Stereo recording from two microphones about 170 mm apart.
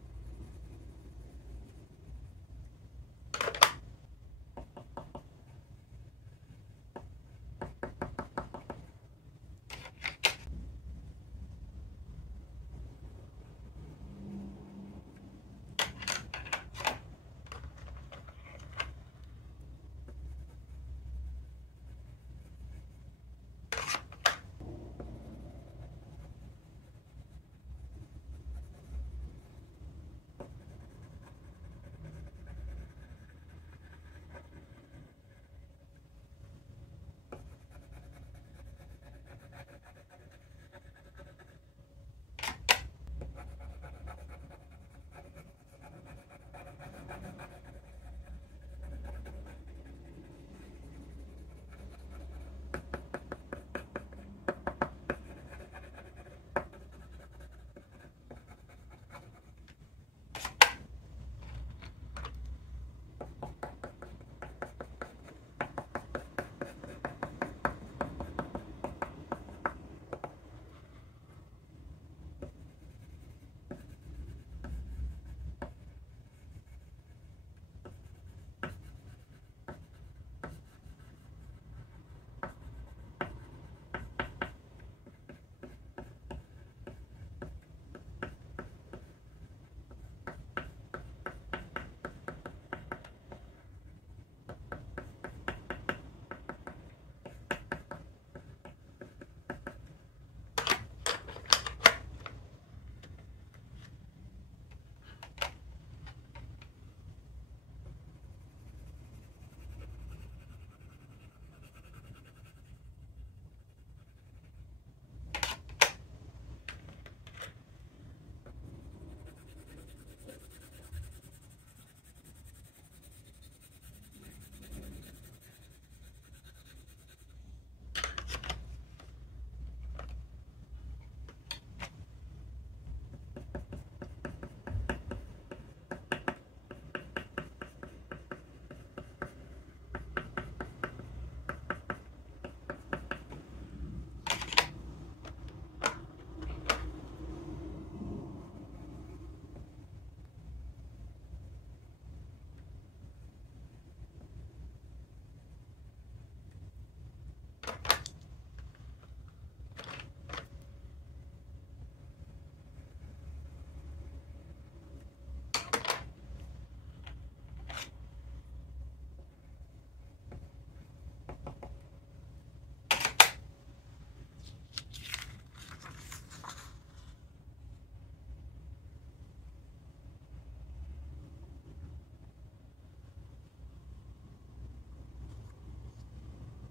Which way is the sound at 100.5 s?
25° left (ahead or behind).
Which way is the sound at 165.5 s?
25° left (ahead or behind).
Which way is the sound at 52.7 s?
10° left (ahead or behind).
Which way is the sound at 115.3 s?
35° left (ahead or behind).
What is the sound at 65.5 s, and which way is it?
Chopping, 10° left (ahead or behind).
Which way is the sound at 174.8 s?
15° left (ahead or behind).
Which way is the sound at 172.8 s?
35° left (ahead or behind).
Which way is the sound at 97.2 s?
10° left (ahead or behind).